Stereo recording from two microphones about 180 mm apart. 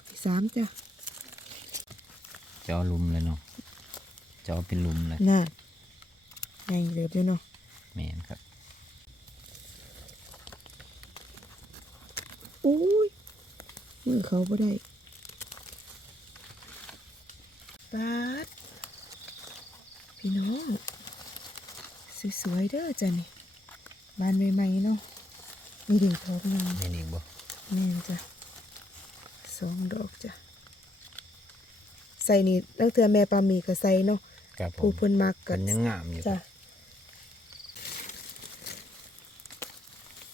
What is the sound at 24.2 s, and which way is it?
Speech, 60° left (ahead or behind).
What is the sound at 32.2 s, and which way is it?
Speech, 60° left (ahead or behind).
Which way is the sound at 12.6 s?
30° right (ahead or behind).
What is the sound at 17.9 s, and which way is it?
Speech, 60° left (ahead or behind).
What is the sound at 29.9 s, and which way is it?
Speech, 65° left (ahead or behind).